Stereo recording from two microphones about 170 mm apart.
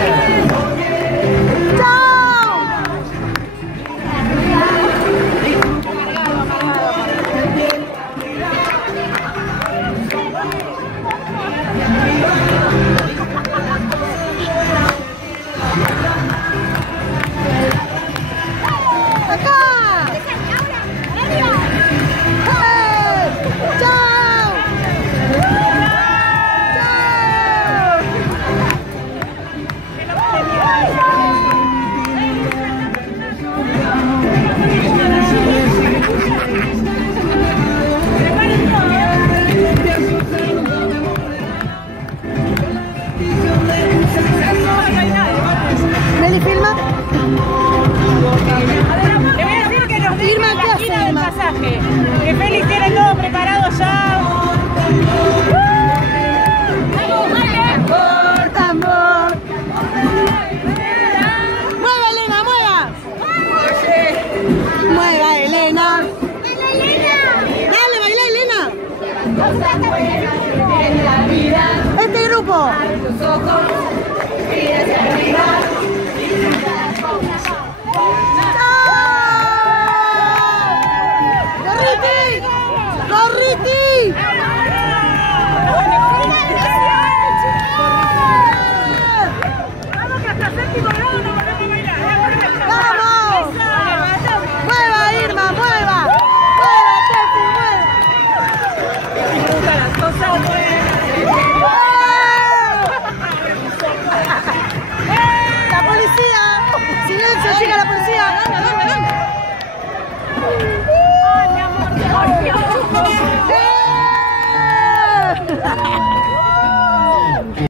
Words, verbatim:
Que Félix tiene todo preparado ya. Tambor, tambor. Mueva, Elena, mueva. Mueva, Elena. Dale, baila, Elena. Este grupo. ¡Gorriti! ¡Vamos que hasta séptimo grado nos volvemos a bailar! ¡Vamos! ¡Mueva, Irma, mueva! ¡Mueva, Tefi, mueva! ¡Disfruta las cosas buenas! ¡La policía! ¡Silencio, chica, la policía! ¡Dale, dale, dale! ¡Ay, mi amor!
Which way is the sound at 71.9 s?
15° right (ahead or behind).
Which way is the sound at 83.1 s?
30° right (ahead or behind).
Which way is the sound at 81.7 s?
25° right (ahead or behind).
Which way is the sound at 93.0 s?
15° right (ahead or behind).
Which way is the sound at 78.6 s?
15° right (ahead or behind).